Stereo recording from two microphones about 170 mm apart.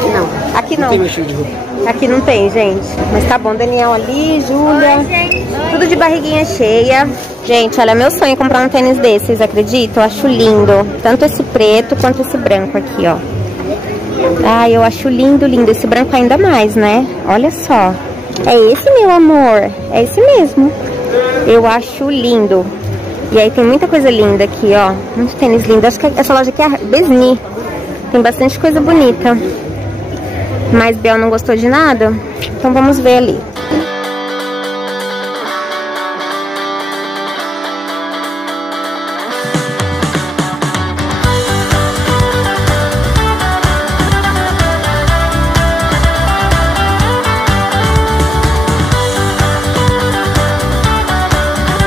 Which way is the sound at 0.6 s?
5° left (ahead or behind).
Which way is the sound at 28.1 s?
5° right (ahead or behind).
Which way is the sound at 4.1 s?
35° left (ahead or behind).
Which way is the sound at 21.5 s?
5° right (ahead or behind).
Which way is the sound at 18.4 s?
15° right (ahead or behind).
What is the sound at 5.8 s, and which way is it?
A woman's voice, 5° left (ahead or behind).